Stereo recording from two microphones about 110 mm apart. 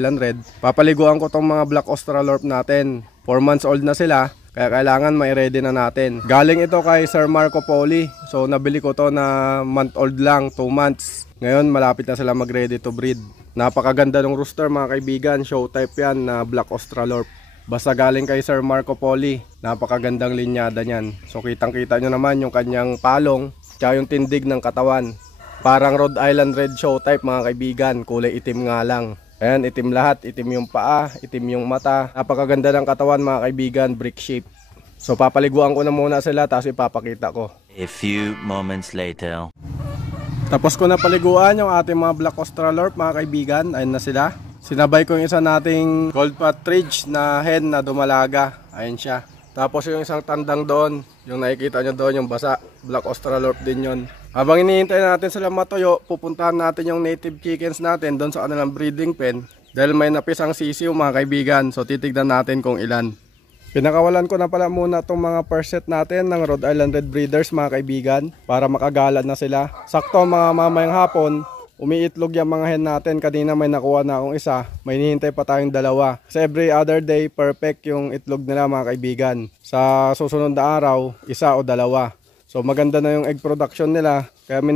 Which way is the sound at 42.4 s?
25° left (ahead or behind).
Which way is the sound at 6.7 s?
35° left (ahead or behind).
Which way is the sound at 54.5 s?
5° left (ahead or behind).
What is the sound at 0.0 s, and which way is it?
Speech, 15° left (ahead or behind).